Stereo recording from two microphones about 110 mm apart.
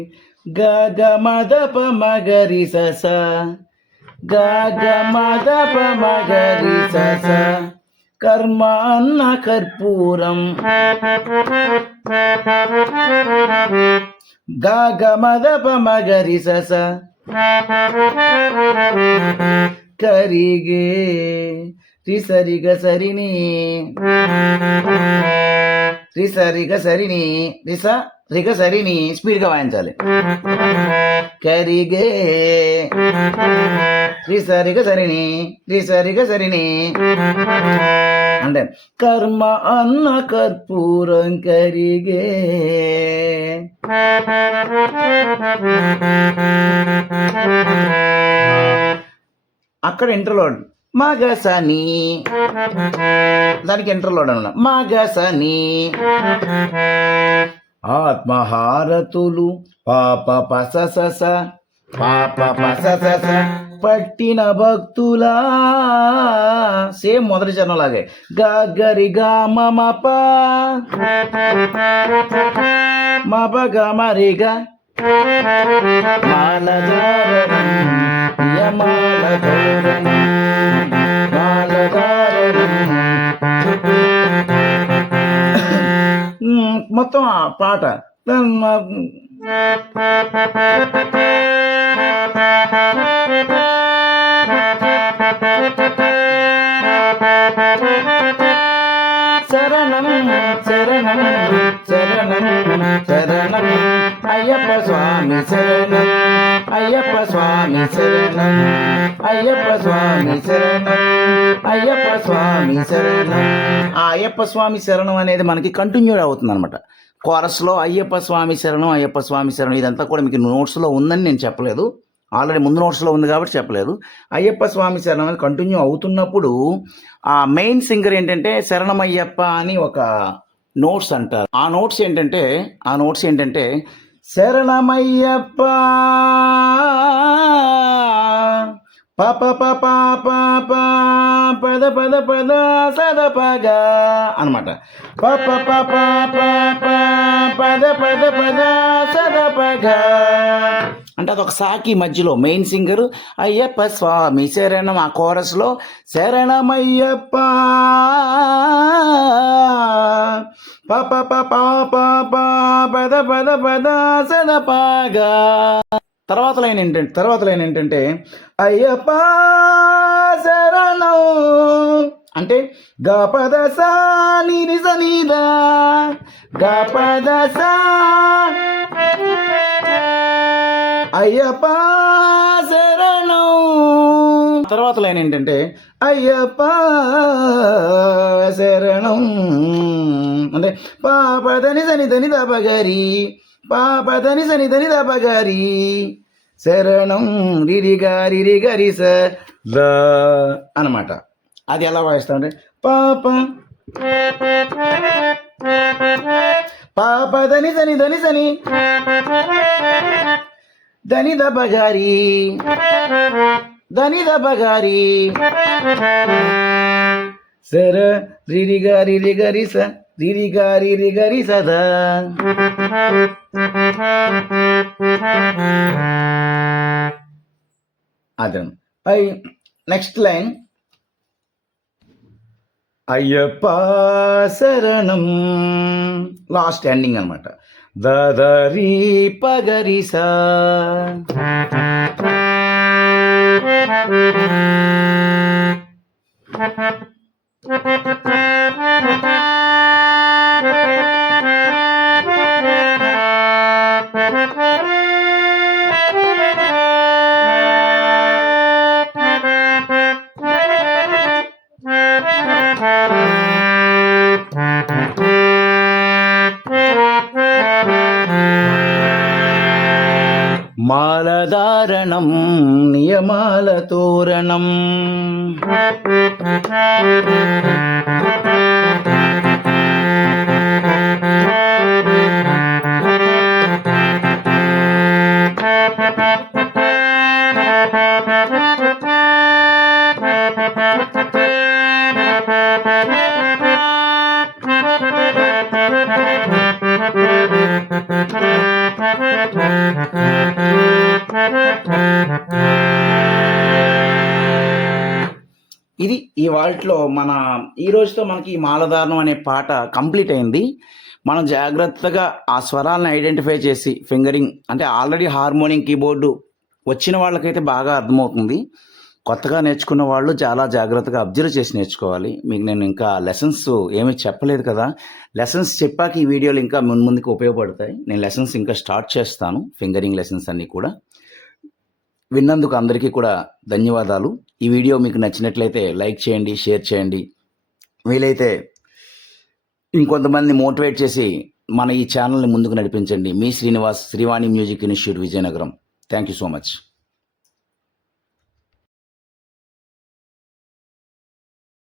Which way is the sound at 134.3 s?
30° left (ahead or behind).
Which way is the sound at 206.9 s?
40° left (ahead or behind).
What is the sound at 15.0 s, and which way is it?
Speech, 40° left (ahead or behind).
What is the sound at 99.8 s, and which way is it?
Music, 15° right (ahead or behind).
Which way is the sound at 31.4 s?
40° left (ahead or behind).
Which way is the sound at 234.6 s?
30° left (ahead or behind).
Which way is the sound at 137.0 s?
70° left (ahead or behind).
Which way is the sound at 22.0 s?
40° left (ahead or behind).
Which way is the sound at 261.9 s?
20° right (ahead or behind).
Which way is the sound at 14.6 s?
45° left (ahead or behind).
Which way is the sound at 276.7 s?
15° right (ahead or behind).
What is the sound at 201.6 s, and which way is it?
Speech, 65° left (ahead or behind).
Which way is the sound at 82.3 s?
10° right (ahead or behind).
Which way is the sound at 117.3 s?
40° left (ahead or behind).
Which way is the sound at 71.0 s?
10° right (ahead or behind).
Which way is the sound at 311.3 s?
60° left (ahead or behind).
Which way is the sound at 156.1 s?
40° left (ahead or behind).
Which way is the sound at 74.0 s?
15° left (ahead or behind).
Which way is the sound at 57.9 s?
40° left (ahead or behind).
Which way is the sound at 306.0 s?
60° left (ahead or behind).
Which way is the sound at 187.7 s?
35° left (ahead or behind).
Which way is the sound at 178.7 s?
30° right (ahead or behind).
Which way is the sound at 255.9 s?
30° right (ahead or behind).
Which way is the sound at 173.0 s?
30° left (ahead or behind).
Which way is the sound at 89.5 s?
15° right (ahead or behind).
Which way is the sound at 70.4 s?
40° left (ahead or behind).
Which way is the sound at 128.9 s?
30° left (ahead or behind).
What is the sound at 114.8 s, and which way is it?
Speech, 30° left (ahead or behind).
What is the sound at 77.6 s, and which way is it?
Speech, centre (ahead or behind).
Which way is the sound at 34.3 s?
35° left (ahead or behind).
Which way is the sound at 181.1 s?
35° left (ahead or behind).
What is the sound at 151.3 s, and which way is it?
Speech, 65° left (ahead or behind).